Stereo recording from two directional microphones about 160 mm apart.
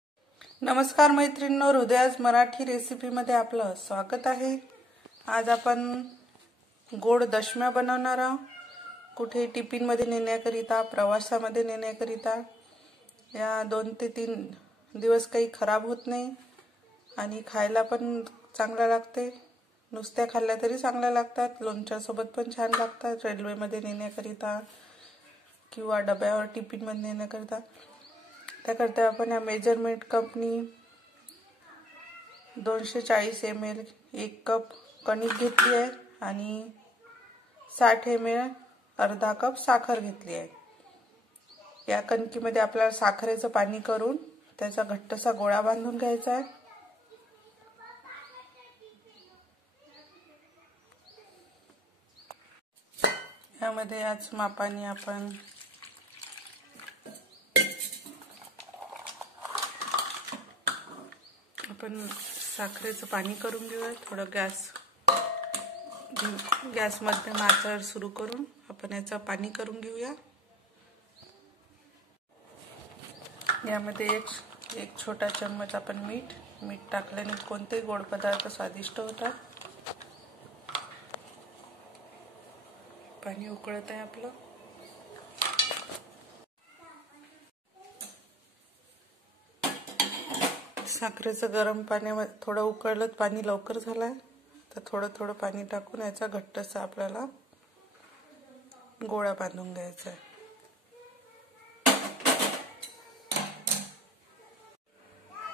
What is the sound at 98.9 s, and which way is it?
Speech, centre (ahead or behind).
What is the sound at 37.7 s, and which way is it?
A woman's voice, 5° left (ahead or behind).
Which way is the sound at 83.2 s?
Centre (ahead or behind).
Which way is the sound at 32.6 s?
5° left (ahead or behind).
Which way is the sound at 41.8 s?
5° left (ahead or behind).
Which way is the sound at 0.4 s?
Centre (ahead or behind).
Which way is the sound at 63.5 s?
10° left (ahead or behind).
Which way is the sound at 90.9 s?
15° right (ahead or behind).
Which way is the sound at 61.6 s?
5° right (ahead or behind).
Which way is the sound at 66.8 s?
Centre (ahead or behind).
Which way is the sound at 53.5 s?
10° right (ahead or behind).